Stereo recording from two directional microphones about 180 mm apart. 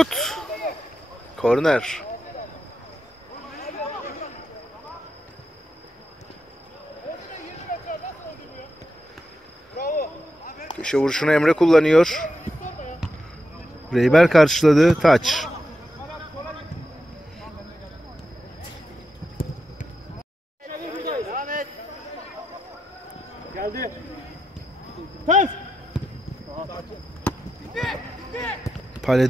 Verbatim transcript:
Korner. Köşe vuruşunu Emre kullanıyor. Reyber karşıladı. Taç. Geldi. Pas. Palet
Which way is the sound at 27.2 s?
10° left (ahead or behind).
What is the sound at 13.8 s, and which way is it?
Speech, centre (ahead or behind).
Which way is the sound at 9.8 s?
50° left (ahead or behind).